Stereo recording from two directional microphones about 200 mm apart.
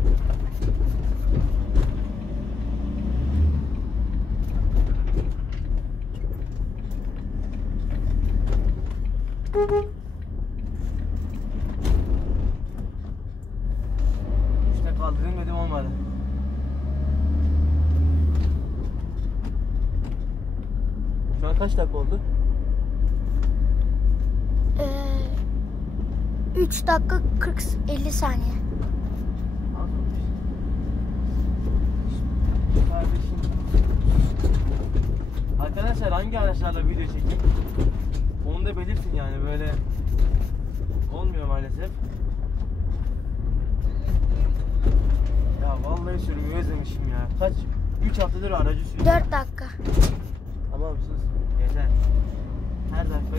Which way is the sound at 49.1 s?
Centre (ahead or behind).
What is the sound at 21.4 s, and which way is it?
Speech, 20° right (ahead or behind).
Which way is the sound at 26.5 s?
5° right (ahead or behind).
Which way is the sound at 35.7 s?
20° right (ahead or behind).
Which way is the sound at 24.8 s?
10° right (ahead or behind).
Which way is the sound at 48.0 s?
20° right (ahead or behind).